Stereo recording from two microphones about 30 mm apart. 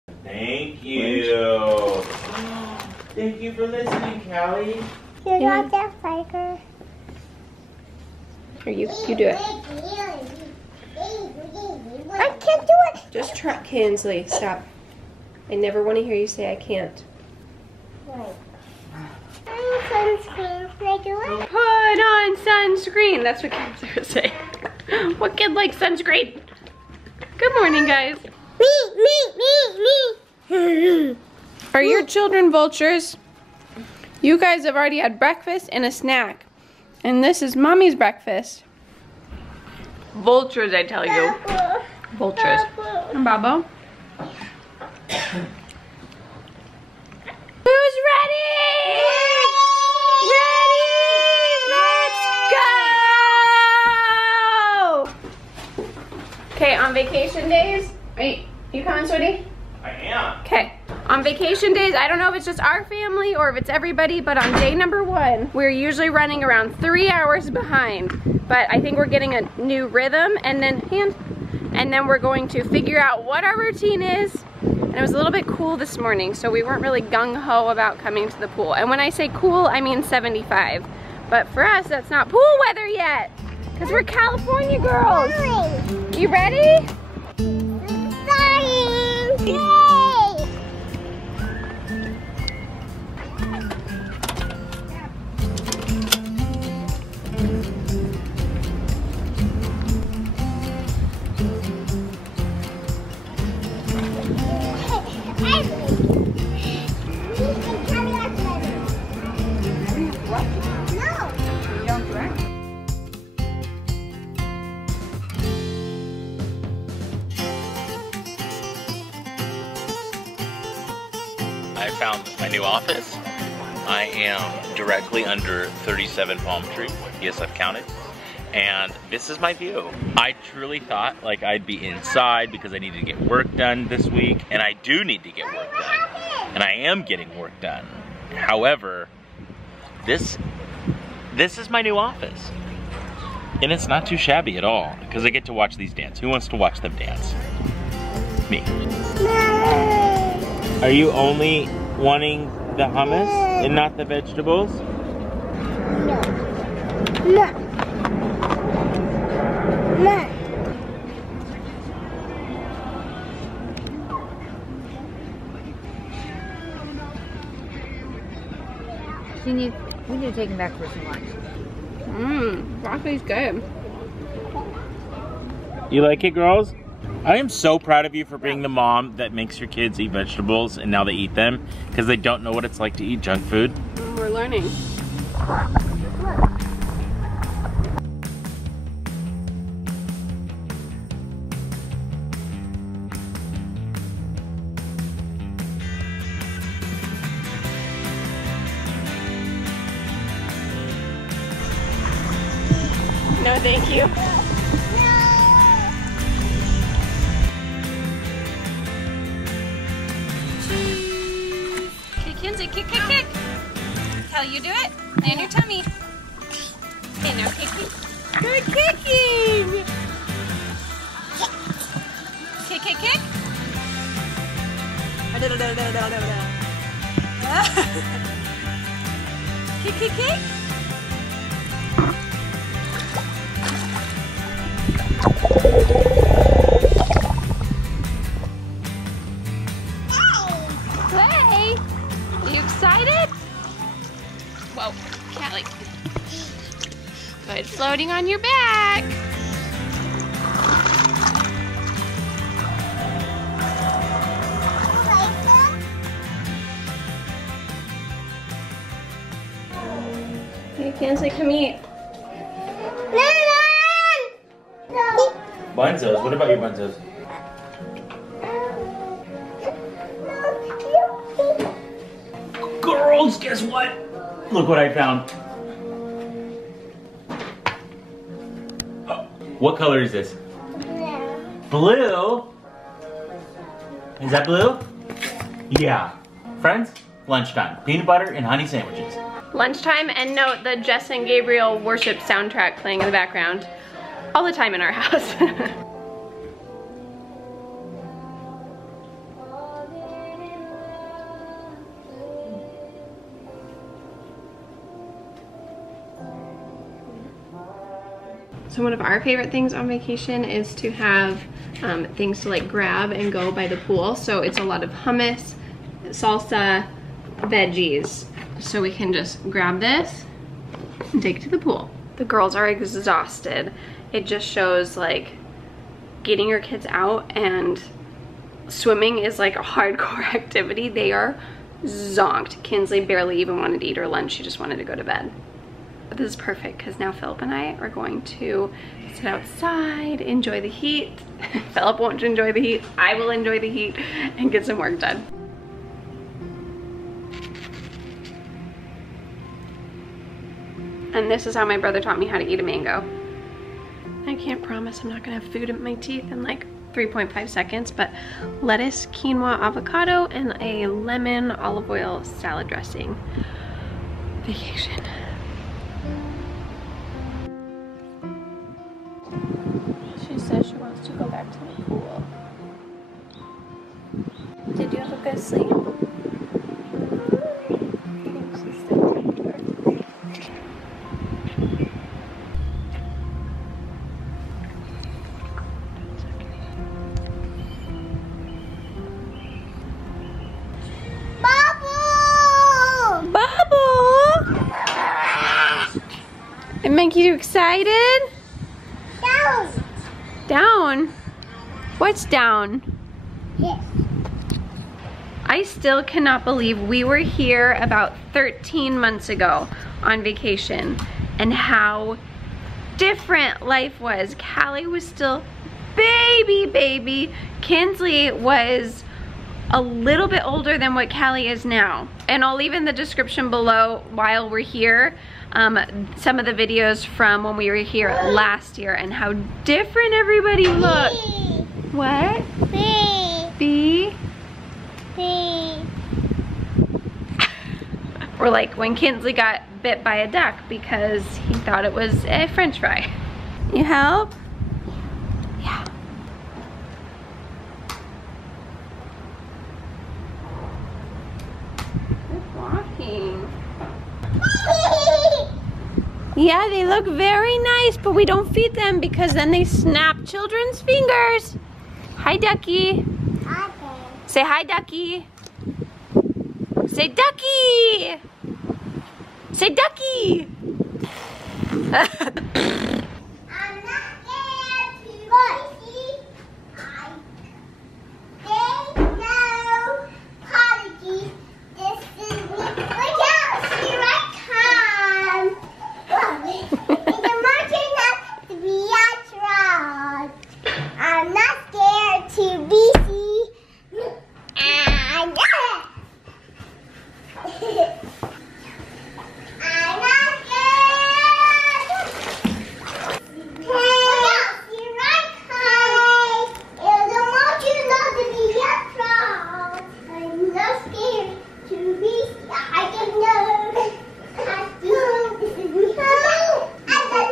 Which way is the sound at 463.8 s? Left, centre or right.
Centre.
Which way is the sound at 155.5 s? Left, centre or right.
Centre.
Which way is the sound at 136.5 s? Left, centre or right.
Centre.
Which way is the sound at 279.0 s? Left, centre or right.
Centre.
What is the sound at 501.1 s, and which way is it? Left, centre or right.
Music, centre.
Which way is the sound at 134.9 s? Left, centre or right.
Centre.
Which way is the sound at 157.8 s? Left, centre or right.
Centre.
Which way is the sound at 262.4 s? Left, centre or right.
Centre.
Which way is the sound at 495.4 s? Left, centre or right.
Centre.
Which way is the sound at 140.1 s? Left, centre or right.
Left.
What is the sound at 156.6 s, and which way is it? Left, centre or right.
Bird, centre.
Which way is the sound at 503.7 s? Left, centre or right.
Centre.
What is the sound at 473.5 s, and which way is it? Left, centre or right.
Children playing, centre.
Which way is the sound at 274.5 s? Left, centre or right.
Centre.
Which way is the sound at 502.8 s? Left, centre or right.
Centre.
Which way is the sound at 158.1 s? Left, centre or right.
Centre.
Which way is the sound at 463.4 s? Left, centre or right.
Centre.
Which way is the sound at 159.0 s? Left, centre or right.
Centre.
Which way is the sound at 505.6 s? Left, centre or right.
Centre.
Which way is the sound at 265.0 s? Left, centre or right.
Centre.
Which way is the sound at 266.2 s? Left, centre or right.
Centre.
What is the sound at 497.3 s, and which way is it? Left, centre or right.
Laughter, centre.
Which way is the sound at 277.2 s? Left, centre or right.
Centre.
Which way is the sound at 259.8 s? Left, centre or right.
Centre.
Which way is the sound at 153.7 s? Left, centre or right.
Centre.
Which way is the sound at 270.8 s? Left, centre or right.
Centre.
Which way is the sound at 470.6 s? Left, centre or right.
Centre.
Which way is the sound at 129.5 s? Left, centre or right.
Right.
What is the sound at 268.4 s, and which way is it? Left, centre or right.
Music, centre.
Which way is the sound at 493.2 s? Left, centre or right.
Centre.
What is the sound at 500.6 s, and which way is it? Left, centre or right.
Child singing, centre.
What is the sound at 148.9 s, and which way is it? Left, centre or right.
Cat, centre.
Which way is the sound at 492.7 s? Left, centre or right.
Right.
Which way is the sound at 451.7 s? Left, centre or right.
Centre.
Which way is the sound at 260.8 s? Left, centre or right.
Centre.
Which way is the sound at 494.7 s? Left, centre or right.
Right.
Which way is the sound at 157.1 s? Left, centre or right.
Centre.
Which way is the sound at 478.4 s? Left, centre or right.
Centre.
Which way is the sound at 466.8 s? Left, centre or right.
Right.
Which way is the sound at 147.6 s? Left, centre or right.
Centre.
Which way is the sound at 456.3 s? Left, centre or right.
Centre.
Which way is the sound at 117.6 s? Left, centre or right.
Centre.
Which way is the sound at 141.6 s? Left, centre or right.
Centre.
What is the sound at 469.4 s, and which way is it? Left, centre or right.
A child's voice, right.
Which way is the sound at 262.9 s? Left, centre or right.
Centre.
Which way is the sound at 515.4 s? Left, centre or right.
Centre.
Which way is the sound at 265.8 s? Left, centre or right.
Centre.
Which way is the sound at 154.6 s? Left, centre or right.
Left.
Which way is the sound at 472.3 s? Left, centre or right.
Centre.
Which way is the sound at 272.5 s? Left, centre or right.
Centre.